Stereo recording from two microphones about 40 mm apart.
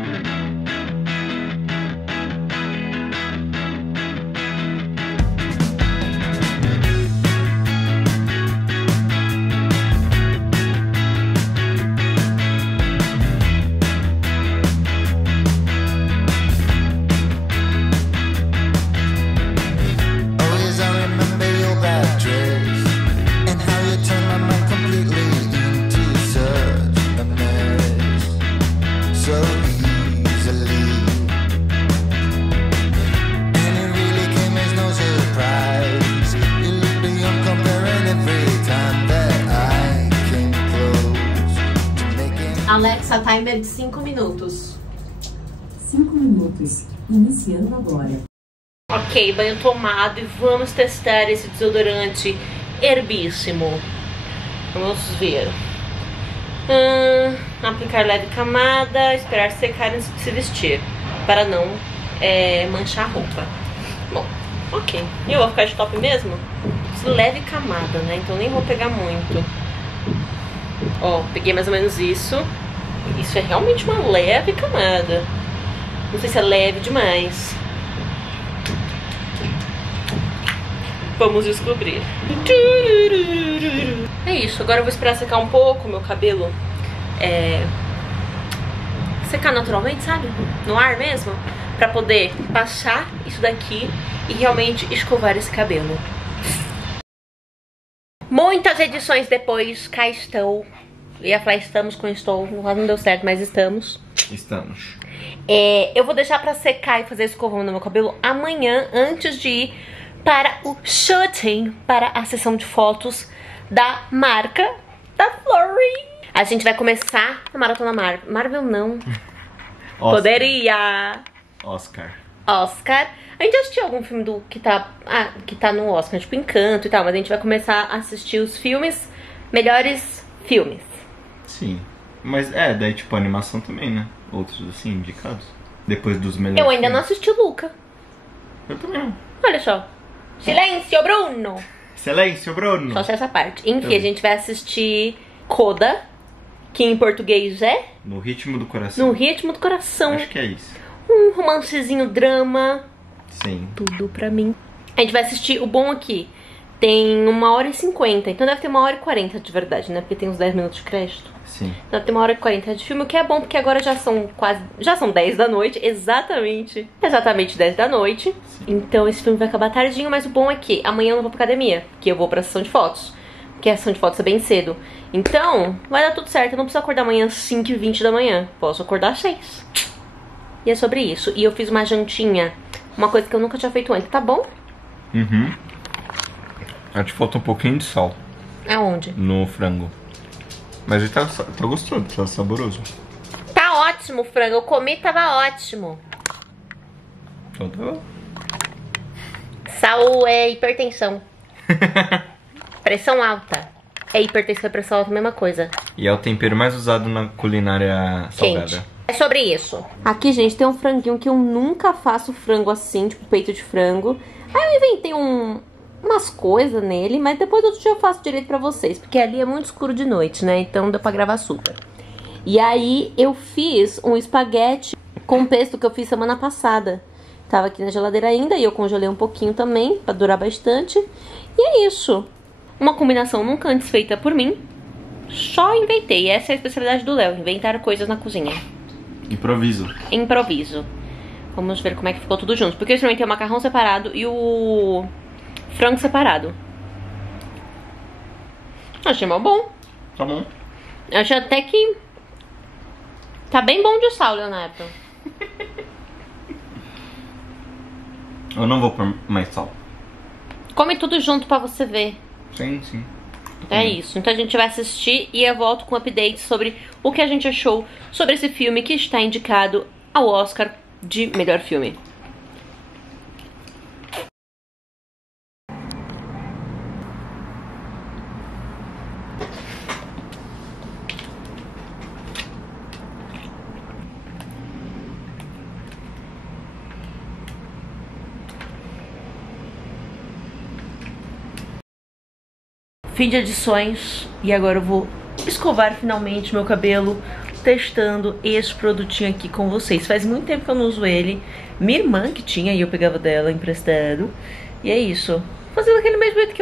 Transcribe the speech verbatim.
Alexa, timer de cinco minutos. cinco minutos. Iniciando agora. Ok, banho tomado e vamos testar esse desodorante herbíssimo. Vamos ver. Hum, aplicar leve camada, esperar secar antes de se vestir, para não é, manchar a roupa. Bom, ok. E eu vou ficar de top mesmo? Leve camada, né? Então nem vou pegar muito. Ó, peguei mais ou menos isso. Isso é realmente uma leve camada. Não sei se é leve demais. Vamos descobrir. É isso, agora eu vou esperar secar um pouco meu cabelo. É... secar naturalmente, sabe? No ar mesmo. Pra poder passar isso daqui e realmente escovar esse cabelo. Muitas edições depois, cá estou. Eu ia falar estamos com estou, não deu certo, mas estamos. Estamos. É, eu vou deixar pra secar e fazer escovão no meu cabelo amanhã, antes de ir para o shooting, para a sessão de fotos da marca da Fleury. A gente vai começar a maratona Marvel. Marvel não. Oscar. Poderia. Oscar. Oscar. A gente assistiu algum filme do que tá, ah, que tá no Oscar, tipo Encanto e tal, mas a gente vai começar a assistir os filmes, melhores filmes. Sim, mas é, daí tipo animação também, né? Outros assim, indicados. Depois dos melhores Eu ainda filmes. Não assisti o Luca. Eu também não. Olha só. Silêncio, Bruno! Silêncio, Bruno! Só essa parte. Enfim, a gente vai assistir Coda, que em português é... No Ritmo do Coração. No Ritmo do Coração. Acho que é isso. Um romancezinho, drama. Sim. Tudo pra mim. A gente vai assistir O Bom Aqui, tem uma hora e cinquenta, então deve ter uma hora e quarenta de verdade, né? Porque tem uns dez minutos de crédito. Sim. Então tem uma hora e quarenta de filme, o que é bom, porque agora já são quase... Já são dez da noite, exatamente. Exatamente dez da noite. Sim. Então esse filme vai acabar tardinho, mas o bom é que amanhã eu não vou pra academia, que eu vou pra sessão de fotos. Porque a sessão de fotos é bem cedo. Então, vai dar tudo certo. Eu não preciso acordar amanhã às cinco e vinte da manhã. Posso acordar às seis. E é sobre isso. E eu fiz uma jantinha, uma coisa que eu nunca tinha feito antes. Tá bom? Uhum. Acho que falta um pouquinho de sal. Aonde? No frango. Mas ele tá, tá gostoso, tá saboroso. Tá ótimo o frango. Eu comi, tava ótimo. Então tá bom. Sal é hipertensão. Pressão alta. É hipertensão e pressão alta, a mesma coisa. E é o tempero mais usado na culinária salgada. Quente. É sobre isso. Aqui, gente, tem um franguinho que eu nunca faço frango assim, tipo peito de frango. Aí eu inventei um, umas coisas nele, mas depois outro dia eu faço direito pra vocês. Porque ali é muito escuro de noite, né? Então deu pra gravar super. E aí eu fiz um espaguete com pesto que eu fiz semana passada. Tava aqui na geladeira ainda e eu congelei um pouquinho também, pra durar bastante. E é isso. Uma combinação nunca antes feita por mim. Só inventei. Essa é a especialidade do Léo, inventar coisas na cozinha. Improviso. Improviso. Vamos ver como é que ficou tudo junto. Porque eu experimentei o macarrão separado e o frango separado. Achei mal bom. Tá bom. Achei até que tá bem bom de sal, Leonardo. Eu não vou pôr mais sal. Come tudo junto pra você ver. Sim, sim. É isso. Então a gente vai assistir e eu volto com updates sobre o que a gente achou sobre esse filme que está indicado ao Oscar de melhor filme. Fim de edições e agora eu vou escovar finalmente meu cabelo testando esse produtinho aqui com vocês. Faz muito tempo que eu não uso ele. Minha irmã que tinha e eu pegava dela emprestado. E é isso. Fazendo aquele mesmo jeito que eu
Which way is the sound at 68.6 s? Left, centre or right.
Centre.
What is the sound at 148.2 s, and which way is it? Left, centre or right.
Speech, centre.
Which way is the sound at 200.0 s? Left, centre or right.
Right.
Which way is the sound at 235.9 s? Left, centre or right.
Centre.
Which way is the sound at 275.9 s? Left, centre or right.
Right.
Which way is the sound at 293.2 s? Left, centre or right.
Centre.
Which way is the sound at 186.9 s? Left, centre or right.
Centre.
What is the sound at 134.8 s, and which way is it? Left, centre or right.
Speech, centre.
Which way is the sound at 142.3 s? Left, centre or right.
Centre.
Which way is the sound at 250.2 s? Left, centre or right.
Centre.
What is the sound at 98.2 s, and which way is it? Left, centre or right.
A woman's voice, centre.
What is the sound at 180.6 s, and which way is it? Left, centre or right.
Speech, centre.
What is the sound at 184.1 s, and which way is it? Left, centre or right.
Speech, right.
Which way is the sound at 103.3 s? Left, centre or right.
Right.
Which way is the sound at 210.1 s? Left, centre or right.
Centre.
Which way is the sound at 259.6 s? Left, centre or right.
Centre.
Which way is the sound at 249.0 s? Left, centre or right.
Centre.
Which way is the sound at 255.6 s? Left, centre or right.
Left.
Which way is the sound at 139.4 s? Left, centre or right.
Centre.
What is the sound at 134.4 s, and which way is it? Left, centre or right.
Speech, left.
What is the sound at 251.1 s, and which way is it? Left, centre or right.
A woman's voice, centre.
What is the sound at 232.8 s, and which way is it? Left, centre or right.
A woman's voice, centre.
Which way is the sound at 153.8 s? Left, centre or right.
Centre.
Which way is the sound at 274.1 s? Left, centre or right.
Centre.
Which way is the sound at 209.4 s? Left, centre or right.
Right.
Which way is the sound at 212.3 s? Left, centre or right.
Centre.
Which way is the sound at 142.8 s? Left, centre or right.
Centre.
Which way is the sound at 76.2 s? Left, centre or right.
Centre.